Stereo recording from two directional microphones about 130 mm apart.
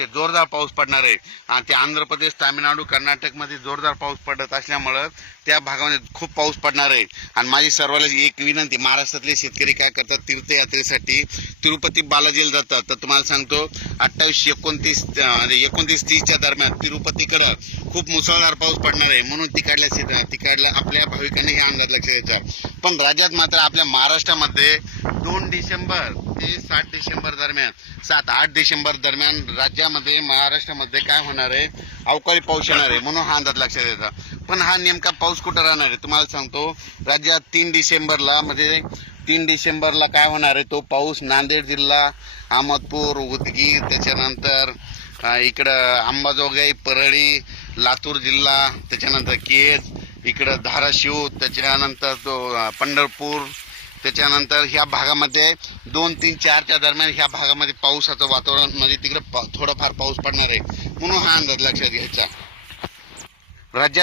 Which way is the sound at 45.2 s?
30° left (ahead or behind).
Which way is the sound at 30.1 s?
60° left (ahead or behind).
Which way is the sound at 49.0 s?
30° left (ahead or behind).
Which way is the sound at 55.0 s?
35° right (ahead or behind).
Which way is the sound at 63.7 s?
30° left (ahead or behind).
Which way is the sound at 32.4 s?
45° left (ahead or behind).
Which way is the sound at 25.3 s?
25° right (ahead or behind).